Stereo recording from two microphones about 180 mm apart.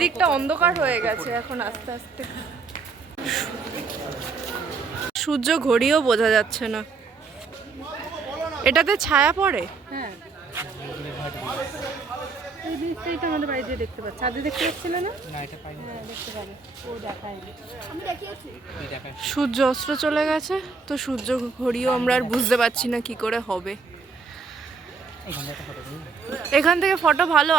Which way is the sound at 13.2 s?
50° right (ahead or behind).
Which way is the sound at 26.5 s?
Centre (ahead or behind).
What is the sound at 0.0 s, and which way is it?
Speech, 5° right (ahead or behind).